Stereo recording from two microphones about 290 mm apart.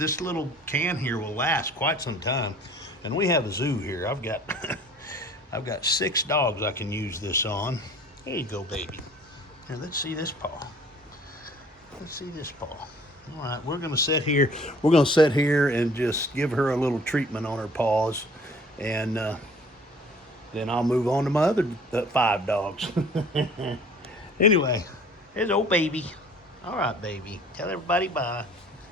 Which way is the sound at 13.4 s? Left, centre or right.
Centre.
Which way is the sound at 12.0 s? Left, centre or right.
Left.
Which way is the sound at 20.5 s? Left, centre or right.
Centre.